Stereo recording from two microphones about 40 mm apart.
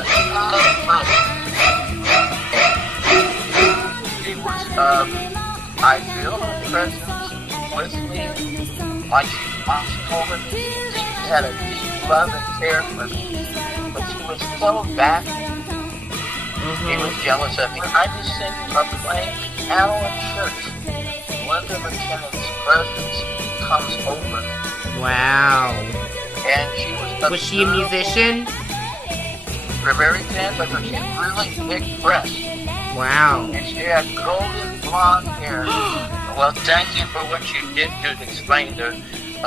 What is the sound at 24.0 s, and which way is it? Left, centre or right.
Speech, left.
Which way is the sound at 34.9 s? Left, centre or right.
Centre.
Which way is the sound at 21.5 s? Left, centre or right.
Left.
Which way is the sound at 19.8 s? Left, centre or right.
Left.